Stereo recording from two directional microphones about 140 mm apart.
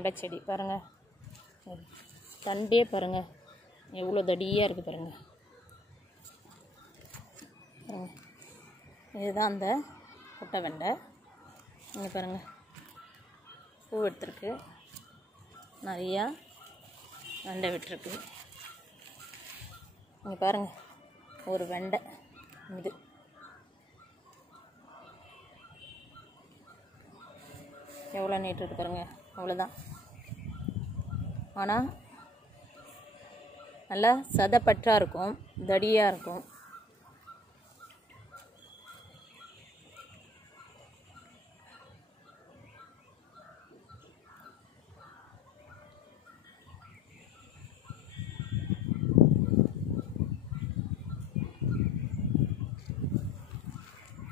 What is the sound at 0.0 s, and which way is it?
Speech, 15° left (ahead or behind).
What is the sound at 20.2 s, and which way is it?
Speech, 20° left (ahead or behind).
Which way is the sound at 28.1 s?
20° left (ahead or behind).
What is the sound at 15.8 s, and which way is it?
Speech, centre (ahead or behind).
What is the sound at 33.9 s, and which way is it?
Speech, 20° left (ahead or behind).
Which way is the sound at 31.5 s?
20° left (ahead or behind).